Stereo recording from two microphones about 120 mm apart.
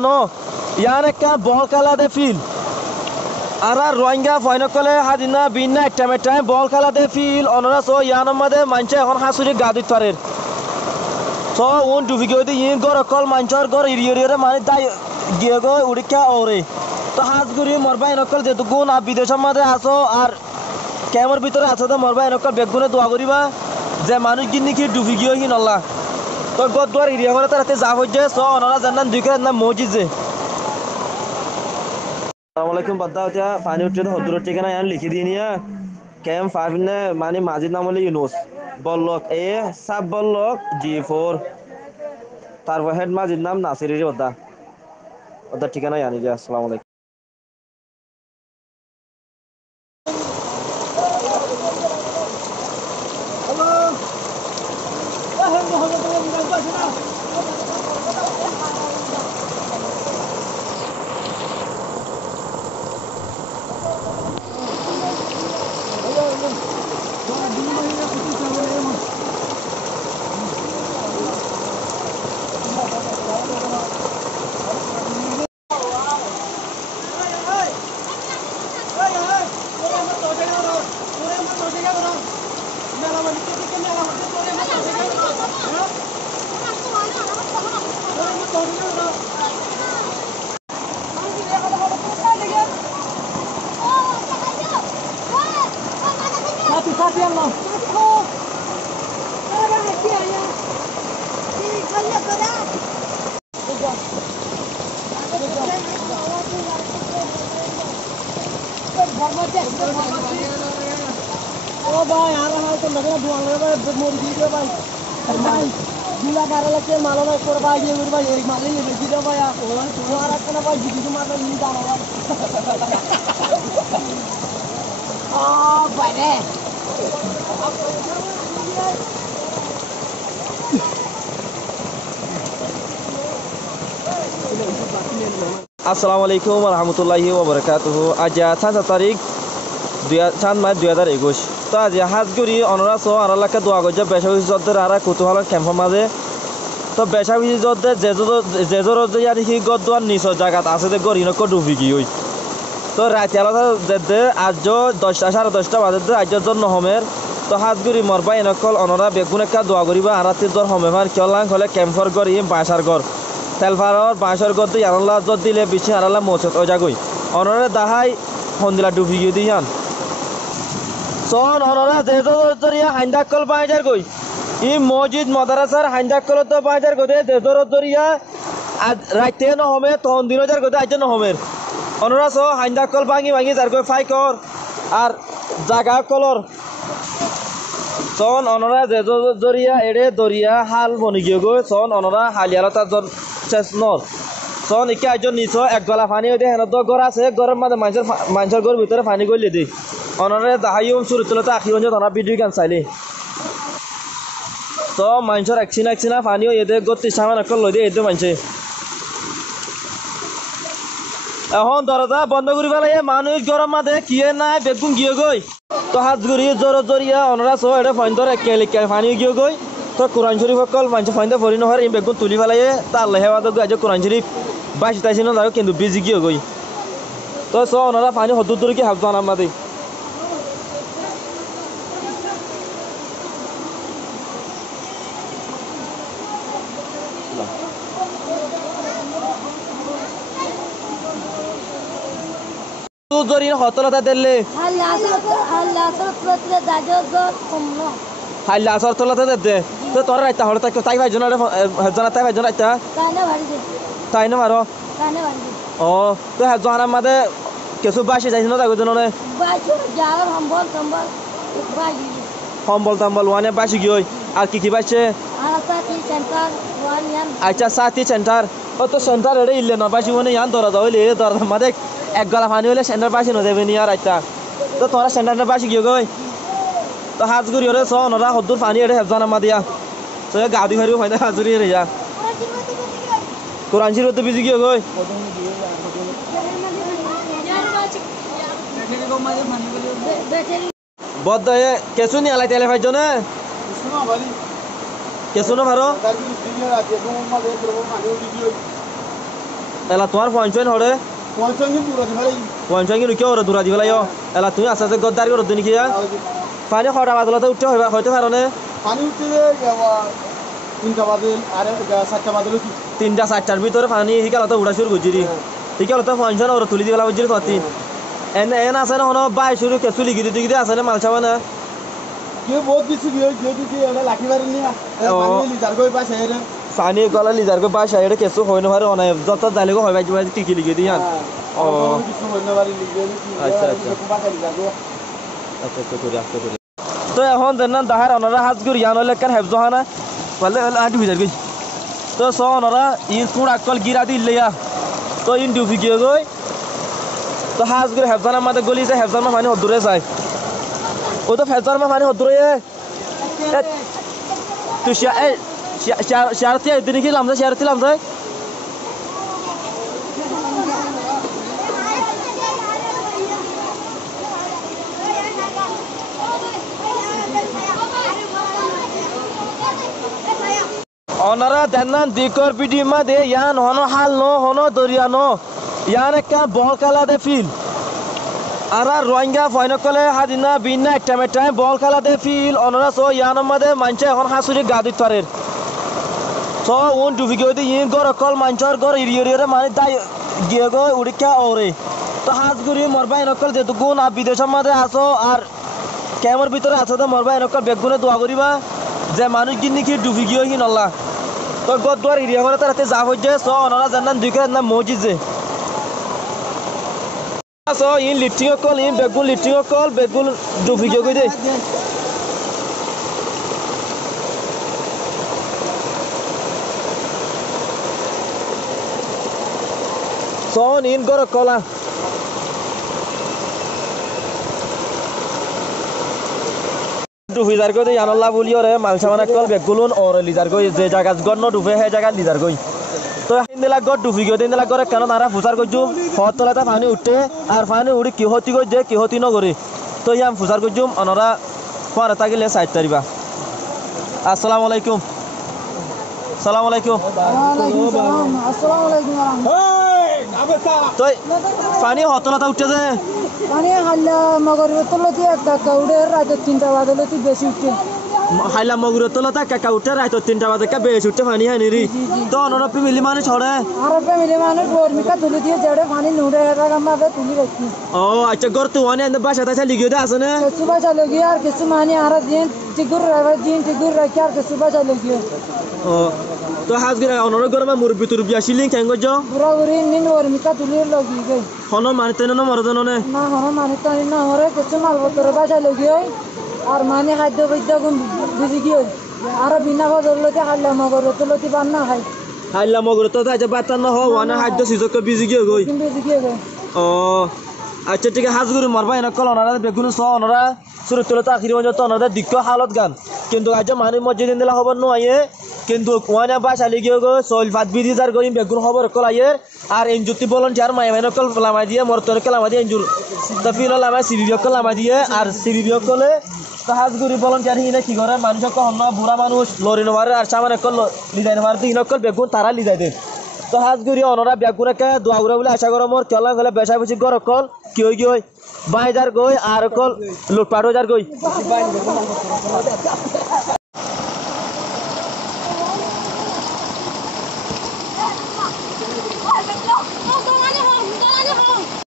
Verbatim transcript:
No, yana ka ball kala de feel. Ara Rohingya Foinokole hadina binna time time ball kala de feel. Onora so yana made manche on hasuri gadit parer. So un du video de yin gor call manchor gor iriore mane dai giego udika ore. To hasguri morba enokol je dugun ab bideshar made aso ar camera bitore aso to morba enokol begune dua koriba je manush ginni ki du video hin Allah. তো Ghadar area করে তাতে যা হচ্ছে so ওনারা জানেন দুই করে না মসজিদে আসসালামু আলাইকুম বাদা হচ্ছে পানি উঠছে হদুর ঠিকানা আমি লিখে দিয়ে নিয়া ক্যাম পাঁচ নে মানে মাজিদ নাম হলো ইউনুস বল্লক এ সাব বল্লক জি চার তারপর হেড মাজিদ নাম নাসিরের বাদা ওটা ঠিকানা জানি যে আসসালামু আলাইকুম Sapi Allah. Oh. Ada hati ayah. Ini kalau kada. Sudah. Oh भाई आ रहा है तो लग रहा धुआं लग रहा है मोर दी दे भाई भाई जिला कार्यालय के मालो ना कर भाई ये भाई एक माले ये दी दे भाई तुम्हारा कना भाई जी मार नहीं जाना भाई आ भाई ने Assalamualaikum warahmatullahi wabarakatuh. Aja tanda tarik dua chan mai dua हजार একুশ তো আজ হাজগুড়ি অনরা সো আরালাকে দোয়া গজা বেশাবি জদ্দের আরা কুতুহাল ক্যাম্প মাঝে তো বেশাবি জদ্দের জেজো জেজোর ইয়ারি কি গদওয়ার নিচ জায়গা আছে দে গরিনক ডুবি গই হই তো রাত আলাদা জেদে আজ দশটা সাড়ে দশটা বাজে আজ জন্য হোমের তো হাজগুড়ি মরবা এনেকল অনরা বেগুন একটা দোয়া করিবা আরাতি দর হোমেভার কিয়লাং হলে ক্যাম্পর গরি বাঁশার ঘর তেলফারর বাঁশার ঘর দিয়ে আরাল্লাহ জদ দিলে বিছে আরাল্লাহ মৌসত ও জাগই অনরে দাহাই হন্দিলা ডুবি গই দিয়ান সন অনরা জেজো জরিয়া হাইন্দাকল বাঁজার গই ই মসজিদ মাদ্রাসার হাইন্দাকল তো বাঁজার গদে জেজোর জরিয়া আজ রাতে ন হোমে তখন দিন হাজার গদে আজ ন হোমের অনরা সো হাইন্দাকল ভাঙি ভাঙি যার গই ফাই কর আর জাগা কলর সন অনরা জেজো জরিয়া এড়ে দরিয়া হাল বনি গিয়ে গই সন অনরা হালিয়ালতা জন চেসনর সন ইকে আইজন নিছ এক গলা পানি দে হেন তো গর আছে গরম মাঝে মানুষের মানুষের গর ভিতরে পানি গইলে দি অনরে দাহাইম সুরতলতা আখিওন ধরা ভিডিও গান চাইলে তো মানুষের একছিনা একছিনা পানিও এদে গতি সামান একল লই দে এদে মানুষে এখন দরজা বন্ধ করি পেলাই মানুষ গরম মাঝে কিয়ে নাই বেগুন গিয়ে গই তো হাত ঘুরি জোর জরিয়া অনরা সো এটা ফাইন ধরে কেলি পানি গিয়ে গই তো কোরআন শরীফ সকল মানুষ ফাইন পরি নহর এই বেগুন তুলি পেলাই তার লেহেবাদ আজ কোরআন শরীফ বাইশ তাইছিল না কিন্তু বিজি গিয়ে গই তো সো অনরা পানি হদুর দূর কি হাফজান আমাদের জরিন হতলতা দেলে হাল্লা আসর প্রত্রে দাজর কমনো হাল্লা আসর তলতা দে তো তোর রাইতা হড় তাই তাই ভাই জনা জনা তাই ভাই জনা রাইতা তাই না ভারি দে তাই না মারো তাই না ভারি দে ও তো হে জনা মাদে কিছু বাসি যাইছ না তাগো জনরে বাসি জাগর সম্বল সম্বল বাসি সম্বল সম্বল ওয়ানে বাসি গই আর কি কি বাসে আর সাথী সেন্টার ওয়ান ইয়ান আচ্ছা সাথী সেন্টার ও তো সেন্টার এড়ে ইলে না বাসি ওনে ইয়ান দরা যাইলে দরা মাদে এক গলা পানি হলে সেন্টার বাসি ন দেবে নি আর আইতা তো তোরা সেন্টারের বাসি গিয়ে গই তো হাজগুড়ি ওরে স নরা হদুর পানি এড়ে হেফজান আমা দিয়া তো গাদি ভারিও ফাইদা হাজুরি রে যা কোরআন শরীফ তো বিজি গিয়ে গই বদ্ধ কেঁচু নি আলাই তেলে ভাইজ না কেঁচু না ভারো এলা তোমার পঞ্চায়েত হরে পঞ্চায়েত কিন্তু কেউ হরে দূরা দিবে লাইও এলা তুমি আস্তে আস্তে গদ্দারি করো তুমি কি পানি খটা বাদলাতে উঠতে হইতে পারো না পানি উঠতে তিনটা বাদল আর চারটা বাদল তিনটা চারটার ভিতরে পানি হিকালতে উড়া শুরু করছি হিকালতে পঞ্চায়েত ওরা তুলি দিবেলা বুঝছি কতি এনে এন আছে না হনো বাই শুরু কেঁচু লিগিরি টিগিরি আছে না মাল চাবা না কেউ বহুত কিছু লাখি পারি পানি গলা লিজার গো বাসা এটা কেঁচু হয় না পারে অনেক যত জালে হয় ভাই টিকি লিখে দিই ও আচ্ছা আচ্ছা আচ্ছা তো করে আসতে করে তো এখন দেন না দাহার ওনারা হাত গুড়ি আনো লেকার হেফজ হানা বলে আট বিজার গই তো সো ওনারা ইন কোন আকল গিরা দিলেয়া তো ইন ডিউবি গিয়ে গই তো হাজ গুড়ি হেফজানা মাতে গলি যায় হেফজানা পানি হদুরে যায় ও তো হেফজানা পানি হদুরে তো শিয়া এই Syaratnya itu nih lamda syaratnya lamda. Onara tenan dikor pidima de yan hono hal no hono doriano yan ekka ball kala de feel. Ara Rohingya ফাইনকলে হাদিনা বিনা একটা মেটায় বল খেলা দে ফিল অনরা সো ইয়ান মধ্যে মানছে এখন হাসুরি গাদিত পারে সো ওন ডুবি গইতে ইন গর call মানছর গর ইরিয়রে মানে দাই গিয়ে গো উড়িকা ওরে তো হাজগুরি মরবাই নকল যে তো গুণ আ বিদেশের মধ্যে আসো আর ক্যামের ভিতরে আছো তো মরবাই নকল বেগুনে দোয়া করিবা যে মানুষ গিন্নি কি ডুবি গিয়ে কি নল্লা তো গদ গর ইরিয়া করে তাতে যা হইছে সো অনরা জানান দুই করে না মসজিদে so in lifting call in begul lifting call begul do video koi de so in gor kola do video koi de yanalla bolio re malsamana call begulun or lidar koi je jaga gonno dufe he jaga lidar koi তো ইন্দিলা god ডুবি গিয়ে ইন্দিলা গরে কেন তারা ফুসার করছু হতলাতে পানি উঠে আর পানি উড়ি কি হতি গই যে কি হতি নগরে তো ইয়াম ফুসার করছুম অনরা পরে থাকিলে সাইড তারিবা আসসালামু আলাইকুম আসসালামু আলাইকুম আসসালামু আলাইকুম তো পানি হতলাতে উঠে যে পানি হাল্লা মগরের তলতে একটা কাউড়ে রাত তিনটা বাজে বেশি উঠে হাইলা মগুর তলতা কাকা উঠে রাত তিনটা বাজে কা বেশ উঠে পানি হানি রি তো অনরা ফ্যামিলি মানে ছড়ে আর ফ্যামিলি মানে গরমিকা তুলি দিয়ে জড়ে পানি নুড়ে রাগামাবে তুলি রাখি ও আচ্ছা গর তো ওনে আন্দ বাসাতে চালি গিয়ে আছে না কিছু বাসা লাগি আর কিছু মানে আর দিন টিগুর রাবা দিন টিগুর রাখি আর কিছু বাসা লাগি ও তো হাজ গরে অনরা গরমা মুরবি তুরবি আসিলিং কেঙ্গো জ পুরা গরি নিন গরমিকা তুলি লাগি গই হনো মানতে না মরদন না না হনো মানতে না হরে কিছু মালপত্র বাসা লাগি আর মানে খাদ্য বৈদ্যগুণ বুঝি গিয়ে আর বিনা বদলতে হাল্লা মগর তুলতি বান্না খাই হাল্লা মগর তো আচ্ছা বাতা না হও না খাদ্য সুযোগ বিজি গিয়ে গই বিজি গিয়ে গই ও আচ্ছা ঠিক আছে হাজগুরি মারবা এনা কল ওনারা বেগুন স ওনারা শুরু তুলতে আখিরি মধ্যে তো ওনাদের দিক্ক হালত গান কিন্তু আজ মানে মসজিদ দিলা খবর ন আইয়ে কিন্তু ওয়ানা বাসা লিগিয়ে গো সল ভাত বিদি যার গই বেগুন খবর কল আইয়ের আর এনজুতি বলন যার মাই মাইন কল লামাই দিয়ে মরতর কল লামাই দিয়ে এনজুর তফিল লামাই সিবি কল লামাই দিয়ে আর সিবি কলে হাজগুড়ি বলন জানি না কি করে মানুষ কখন বুড়া মানুষ লরি নেওয়ার আর সামান্য কল লিজাই নেওয়ার দিন কল বেগুন তারা লিজাই দেন তো হাজগুড়ি অনরা বেগুন একে দোয়া করে বলে আশা করো মোর চলা গেলে বেসা বেশি গর কল কি হই কি হই বাইজার গই আর কল লুটপাট যার গই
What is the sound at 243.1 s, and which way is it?
Speech, 5° right (ahead or behind).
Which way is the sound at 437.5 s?
25° left (ahead or behind).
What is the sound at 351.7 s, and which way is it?
Speech, 20° right (ahead or behind).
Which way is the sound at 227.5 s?
Centre (ahead or behind).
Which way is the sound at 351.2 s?
35° right (ahead or behind).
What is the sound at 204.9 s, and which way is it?
Speech, centre (ahead or behind).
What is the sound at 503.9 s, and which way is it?
Speech, 15° left (ahead or behind).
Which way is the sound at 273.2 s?
15° right (ahead or behind).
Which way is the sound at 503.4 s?
40° left (ahead or behind).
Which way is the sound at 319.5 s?
15° right (ahead or behind).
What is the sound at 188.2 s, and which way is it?
A man's voice, 10° left (ahead or behind).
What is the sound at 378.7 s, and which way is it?
Speech, 35° right (ahead or behind).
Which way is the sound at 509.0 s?
5° left (ahead or behind).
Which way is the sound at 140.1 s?
5° left (ahead or behind).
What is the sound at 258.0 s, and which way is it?
A man's voice, 10° right (ahead or behind).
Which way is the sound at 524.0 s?
5° right (ahead or behind).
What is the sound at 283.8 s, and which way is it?
Speech, 25° right (ahead or behind).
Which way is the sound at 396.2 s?
15° left (ahead or behind).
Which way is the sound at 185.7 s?
10° left (ahead or behind).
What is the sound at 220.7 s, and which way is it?
A man's voice, 15° right (ahead or behind).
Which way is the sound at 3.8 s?
35° right (ahead or behind).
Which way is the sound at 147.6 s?
Centre (ahead or behind).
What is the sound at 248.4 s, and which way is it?
Speech, 5° right (ahead or behind).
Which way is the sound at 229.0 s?
10° left (ahead or behind).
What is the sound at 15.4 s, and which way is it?
Speech, 30° left (ahead or behind).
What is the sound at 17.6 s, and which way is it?
Speech, 30° left (ahead or behind).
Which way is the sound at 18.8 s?
Centre (ahead or behind).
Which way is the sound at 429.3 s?
10° left (ahead or behind).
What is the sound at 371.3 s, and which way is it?
Speech, centre (ahead or behind).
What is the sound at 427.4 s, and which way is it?
Speech, 5° left (ahead or behind).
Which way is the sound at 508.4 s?
40° left (ahead or behind).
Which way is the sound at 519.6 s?
5° left (ahead or behind).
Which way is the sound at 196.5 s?
Centre (ahead or behind).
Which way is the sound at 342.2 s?
10° right (ahead or behind).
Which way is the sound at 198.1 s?
5° left (ahead or behind).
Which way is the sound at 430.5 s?
15° left (ahead or behind).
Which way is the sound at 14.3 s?
15° left (ahead or behind).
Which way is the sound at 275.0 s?
30° right (ahead or behind).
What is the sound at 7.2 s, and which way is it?
Speech, 25° left (ahead or behind).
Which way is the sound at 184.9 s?
15° right (ahead or behind).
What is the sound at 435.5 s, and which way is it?
Speech, 10° left (ahead or behind).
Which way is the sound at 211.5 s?
Centre (ahead or behind).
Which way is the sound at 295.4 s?
Centre (ahead or behind).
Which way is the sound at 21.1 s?
10° left (ahead or behind).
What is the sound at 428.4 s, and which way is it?
A man's voice, 10° right (ahead or behind).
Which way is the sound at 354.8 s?
15° right (ahead or behind).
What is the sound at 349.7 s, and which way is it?
Speech, 35° right (ahead or behind).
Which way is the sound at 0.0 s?
20° right (ahead or behind).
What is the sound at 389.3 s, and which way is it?
Speech, 20° left (ahead or behind).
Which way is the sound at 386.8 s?
10° left (ahead or behind).